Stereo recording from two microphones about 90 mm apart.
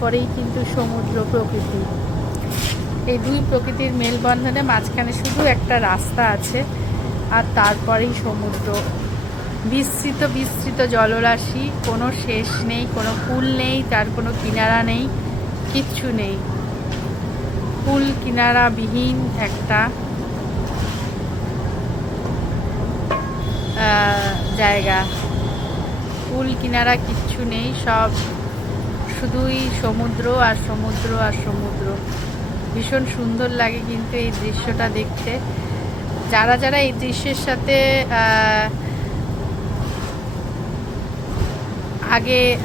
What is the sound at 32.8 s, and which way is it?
Speech, 15° left (ahead or behind).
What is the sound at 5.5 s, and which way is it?
Speech, 25° left (ahead or behind).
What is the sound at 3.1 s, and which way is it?
Speech, 40° left (ahead or behind).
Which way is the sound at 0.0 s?
40° left (ahead or behind).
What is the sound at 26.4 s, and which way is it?
Speech, 15° left (ahead or behind).